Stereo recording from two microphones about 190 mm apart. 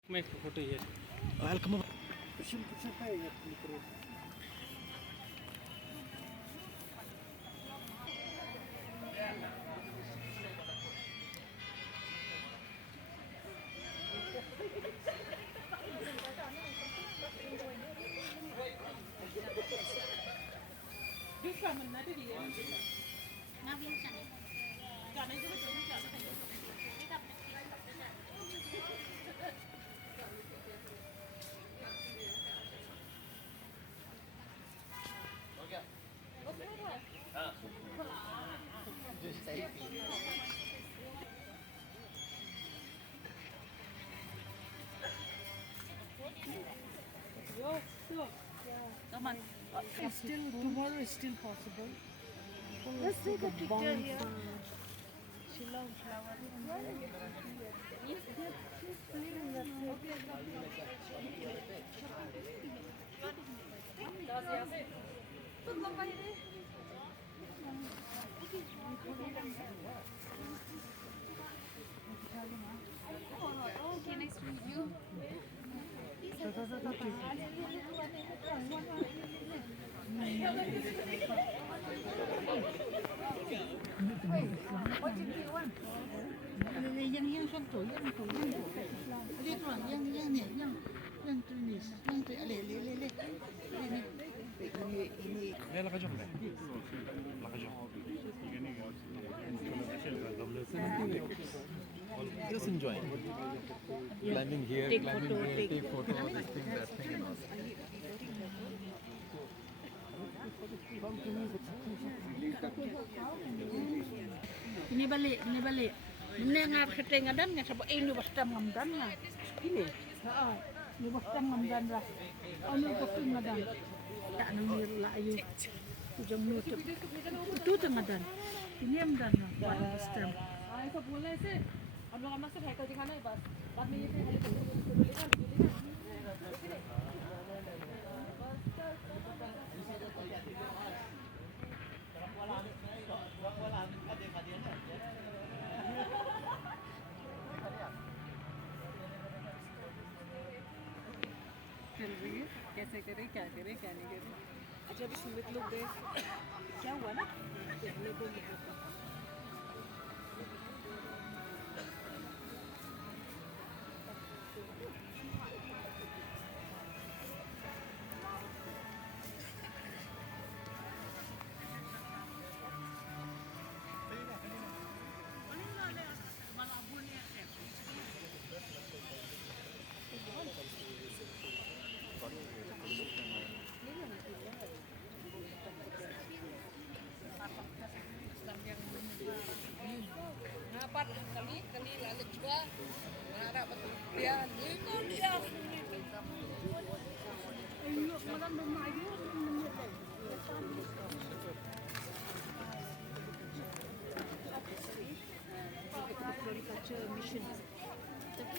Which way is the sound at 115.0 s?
75° right (ahead or behind).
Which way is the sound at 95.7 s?
25° left (ahead or behind).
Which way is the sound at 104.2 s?
40° left (ahead or behind).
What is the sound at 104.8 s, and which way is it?
Speech, 30° left (ahead or behind).